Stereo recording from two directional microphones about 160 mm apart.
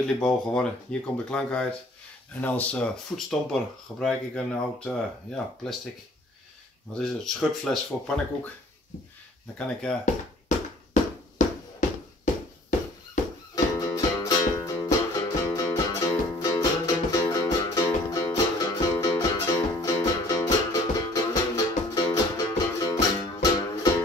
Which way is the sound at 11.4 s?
50° left (ahead or behind).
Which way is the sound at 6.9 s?
5° left (ahead or behind).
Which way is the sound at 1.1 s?
5° left (ahead or behind).